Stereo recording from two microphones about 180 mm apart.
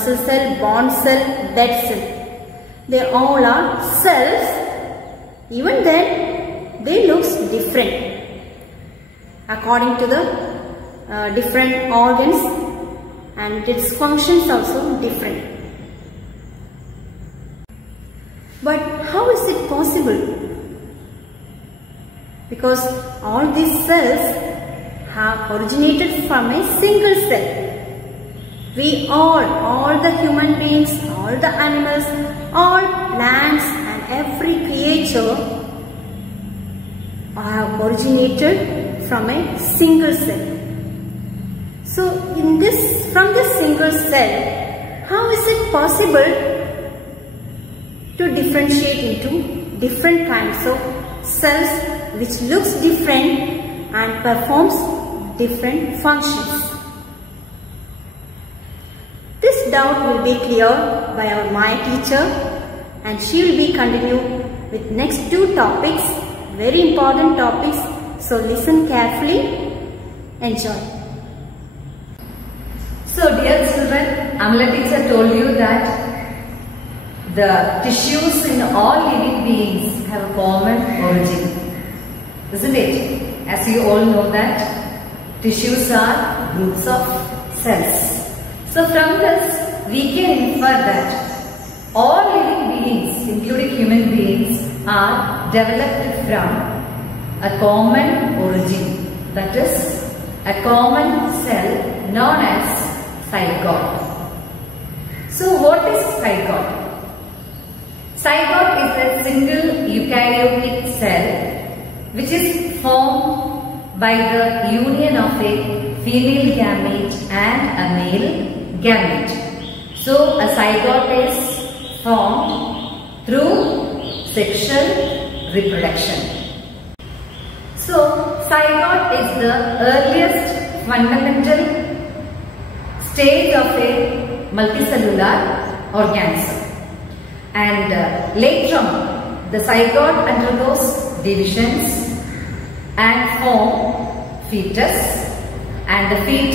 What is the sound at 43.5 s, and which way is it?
A woman's voice, 15° right (ahead or behind).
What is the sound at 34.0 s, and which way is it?
A man's voice, 15° right (ahead or behind).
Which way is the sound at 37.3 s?
15° right (ahead or behind).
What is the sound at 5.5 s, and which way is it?
A woman's voice, 15° right (ahead or behind).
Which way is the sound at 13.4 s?
15° right (ahead or behind).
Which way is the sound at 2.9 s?
20° right (ahead or behind).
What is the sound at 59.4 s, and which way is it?
A woman's voice, 15° right (ahead or behind).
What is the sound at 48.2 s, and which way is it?
A woman's voice, 15° right (ahead or behind).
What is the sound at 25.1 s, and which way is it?
A man's voice, 15° right (ahead or behind).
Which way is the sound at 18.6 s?
15° right (ahead or behind).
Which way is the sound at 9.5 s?
15° right (ahead or behind).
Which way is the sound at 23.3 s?
15° right (ahead or behind).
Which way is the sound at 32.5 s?
15° right (ahead or behind).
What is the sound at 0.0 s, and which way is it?
A woman's voice, 20° right (ahead or behind).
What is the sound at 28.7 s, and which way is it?
A man's voice, 15° right (ahead or behind).